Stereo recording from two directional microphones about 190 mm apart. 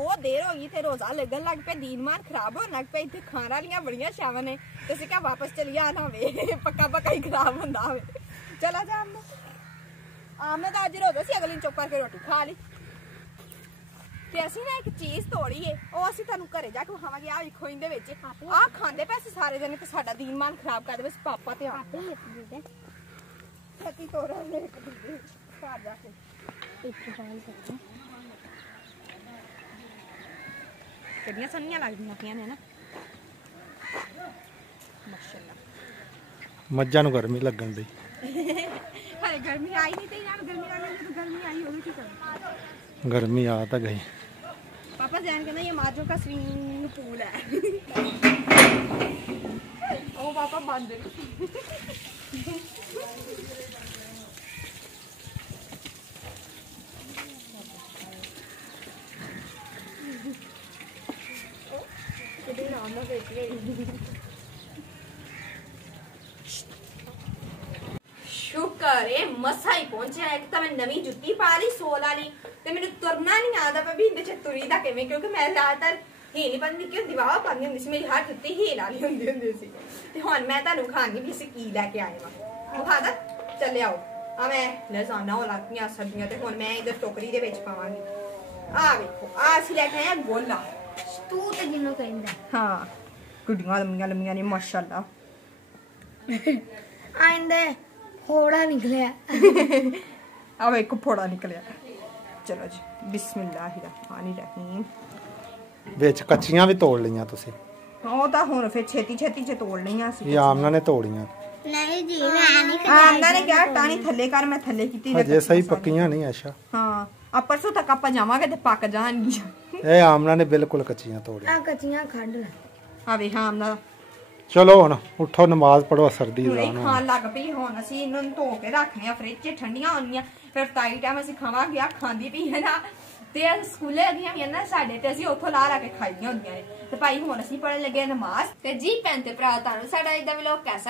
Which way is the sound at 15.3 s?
30° left (ahead or behind).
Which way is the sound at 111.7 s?
60° left (ahead or behind).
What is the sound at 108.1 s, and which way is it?
A woman's voice, 15° left (ahead or behind).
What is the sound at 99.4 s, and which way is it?
Speech, 5° left (ahead or behind).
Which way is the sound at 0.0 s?
35° left (ahead or behind).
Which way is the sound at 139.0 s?
35° left (ahead or behind).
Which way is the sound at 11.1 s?
35° left (ahead or behind).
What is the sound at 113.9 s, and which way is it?
Speech, centre (ahead or behind).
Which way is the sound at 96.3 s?
60° left (ahead or behind).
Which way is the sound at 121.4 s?
50° left (ahead or behind).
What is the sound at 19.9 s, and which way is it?
Speech, 35° left (ahead or behind).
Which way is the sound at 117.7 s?
5° left (ahead or behind).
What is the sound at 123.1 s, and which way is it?
A woman's voice, centre (ahead or behind).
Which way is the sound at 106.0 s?
Centre (ahead or behind).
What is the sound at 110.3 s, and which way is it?
Speech, centre (ahead or behind).